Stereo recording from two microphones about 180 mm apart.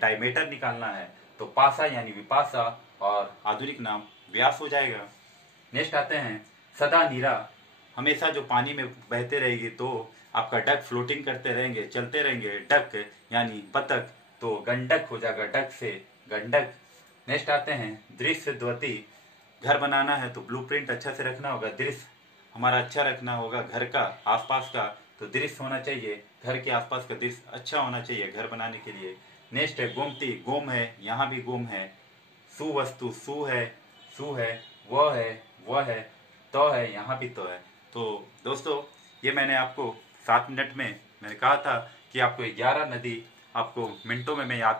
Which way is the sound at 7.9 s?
25° left (ahead or behind).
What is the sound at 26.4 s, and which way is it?
Speech, 25° left (ahead or behind).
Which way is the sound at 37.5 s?
25° left (ahead or behind).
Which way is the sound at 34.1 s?
15° left (ahead or behind).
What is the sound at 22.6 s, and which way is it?
Speech, 25° left (ahead or behind).